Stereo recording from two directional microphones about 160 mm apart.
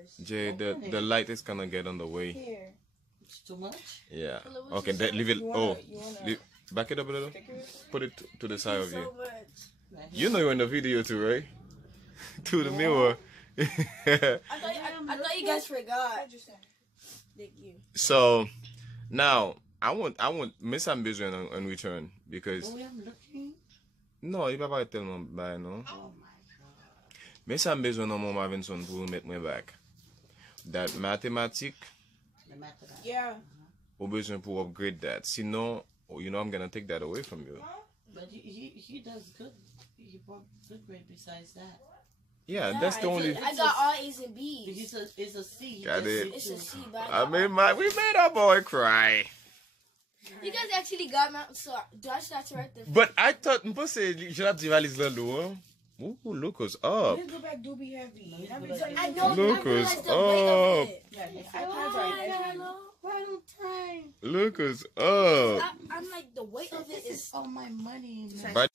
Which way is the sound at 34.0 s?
Centre (ahead or behind).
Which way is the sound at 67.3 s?
50° right (ahead or behind).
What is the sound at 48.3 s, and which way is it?
Speech, 10° left (ahead or behind).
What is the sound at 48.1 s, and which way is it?
Speech, 10° right (ahead or behind).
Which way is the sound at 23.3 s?
90° right.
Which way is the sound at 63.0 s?
60° right (ahead or behind).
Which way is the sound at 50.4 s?
5° left (ahead or behind).